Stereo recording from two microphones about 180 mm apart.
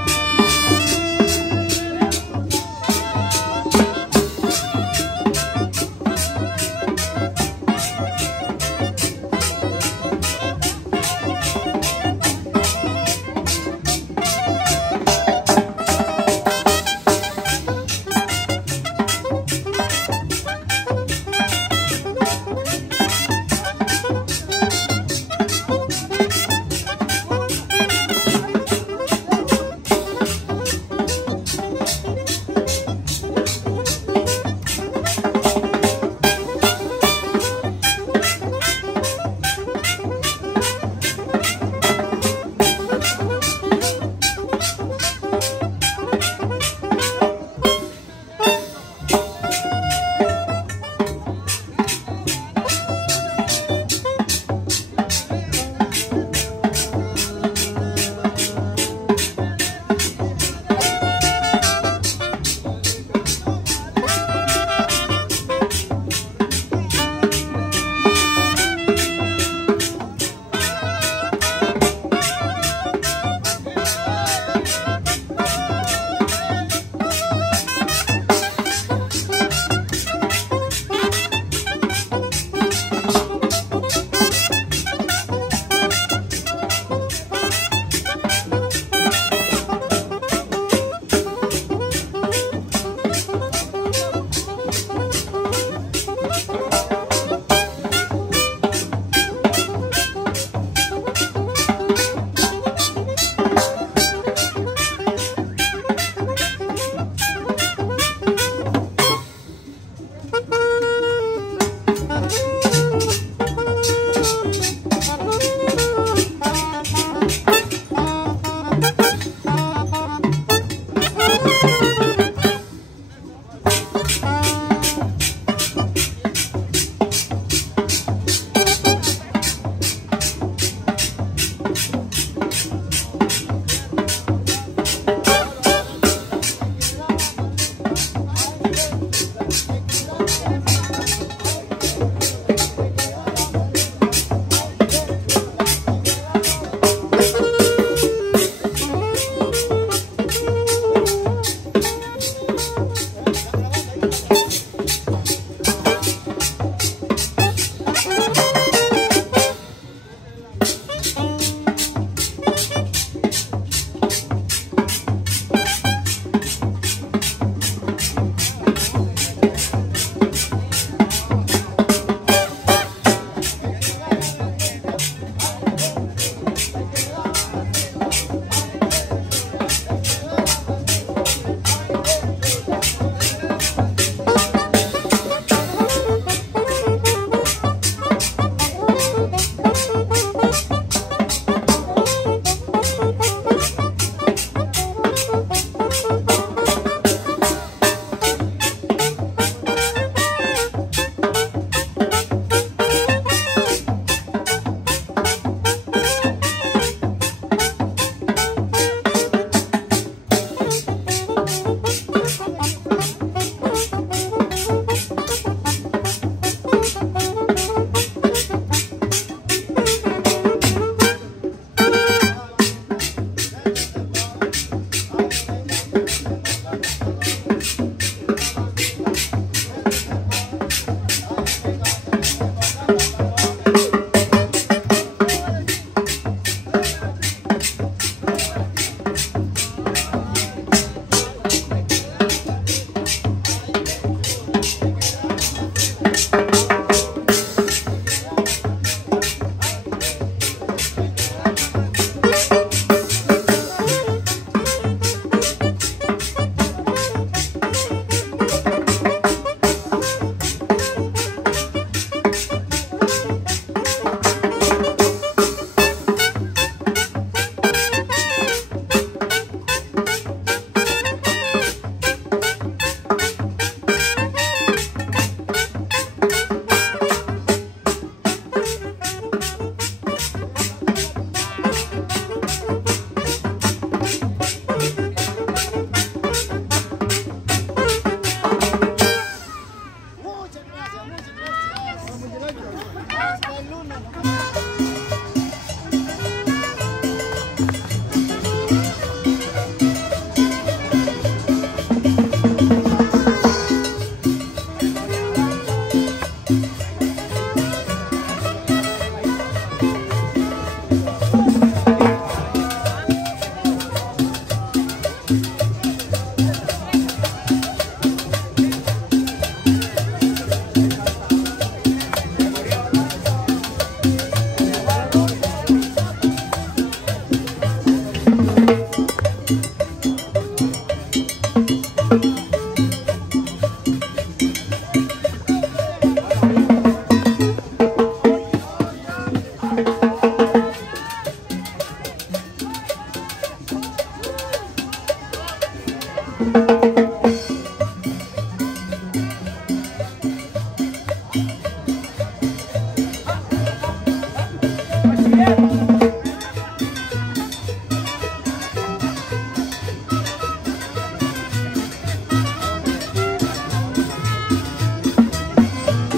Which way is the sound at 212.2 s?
15° left (ahead or behind).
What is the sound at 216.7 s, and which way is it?
Music, centre (ahead or behind).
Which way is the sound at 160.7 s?
35° left (ahead or behind).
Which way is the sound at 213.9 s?
Centre (ahead or behind).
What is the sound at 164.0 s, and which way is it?
Music, 5° left (ahead or behind).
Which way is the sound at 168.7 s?
Centre (ahead or behind).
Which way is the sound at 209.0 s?
Centre (ahead or behind).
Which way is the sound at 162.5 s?
30° left (ahead or behind).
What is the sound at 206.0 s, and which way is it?
Music, 10° left (ahead or behind).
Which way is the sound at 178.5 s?
Centre (ahead or behind).